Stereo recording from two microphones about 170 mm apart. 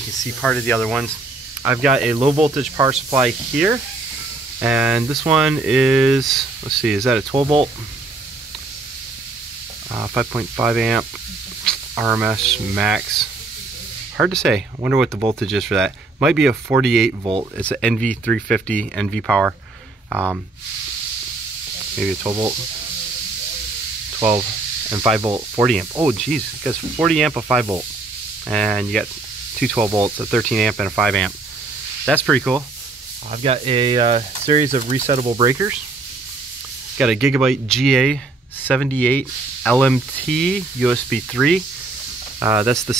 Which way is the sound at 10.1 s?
10° right (ahead or behind).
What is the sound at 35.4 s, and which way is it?
Rub, 20° right (ahead or behind).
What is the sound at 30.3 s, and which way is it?
Speech, centre (ahead or behind).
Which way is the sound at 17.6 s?
5° left (ahead or behind).